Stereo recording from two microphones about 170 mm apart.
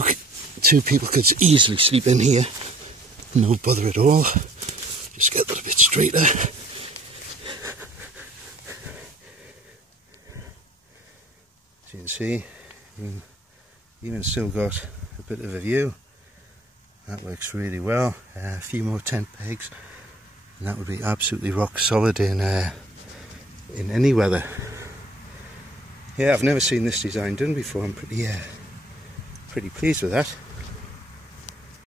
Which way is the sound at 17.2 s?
10° right (ahead or behind).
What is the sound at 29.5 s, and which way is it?
Speech, 5° right (ahead or behind).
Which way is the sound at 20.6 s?
15° right (ahead or behind).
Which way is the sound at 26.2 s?
5° right (ahead or behind).